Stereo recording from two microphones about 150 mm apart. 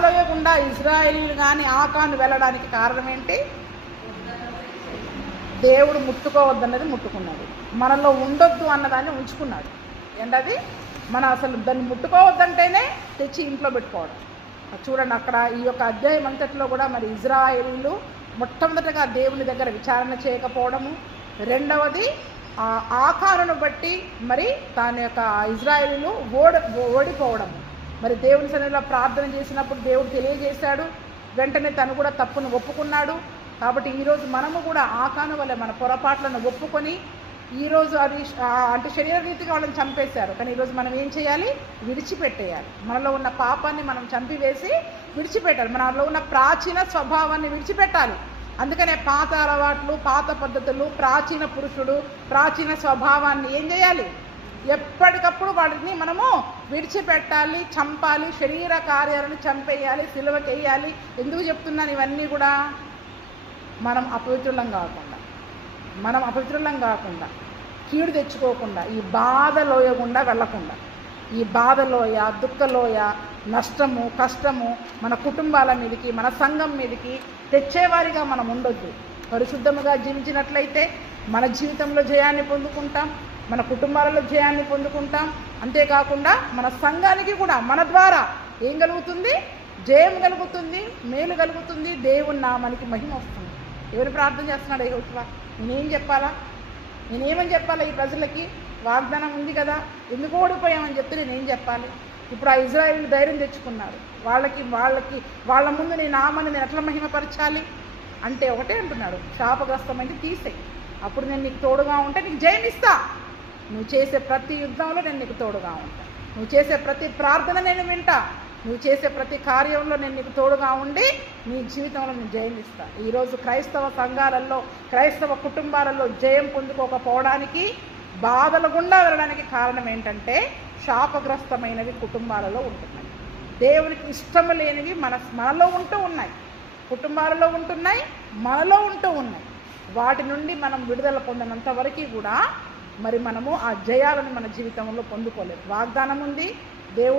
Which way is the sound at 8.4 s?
25° right (ahead or behind).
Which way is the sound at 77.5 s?
15° right (ahead or behind).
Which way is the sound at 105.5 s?
25° right (ahead or behind).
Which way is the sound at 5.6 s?
30° right (ahead or behind).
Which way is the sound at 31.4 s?
25° right (ahead or behind).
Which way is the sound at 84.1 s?
20° right (ahead or behind).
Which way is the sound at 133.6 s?
20° right (ahead or behind).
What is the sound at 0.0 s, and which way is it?
A woman's voice, 30° right (ahead or behind).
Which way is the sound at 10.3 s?
25° right (ahead or behind).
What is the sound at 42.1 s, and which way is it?
A man's voice, 25° right (ahead or behind).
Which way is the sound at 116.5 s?
25° right (ahead or behind).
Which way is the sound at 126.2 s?
20° right (ahead or behind).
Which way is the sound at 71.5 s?
25° right (ahead or behind).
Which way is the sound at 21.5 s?
25° right (ahead or behind).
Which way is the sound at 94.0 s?
25° right (ahead or behind).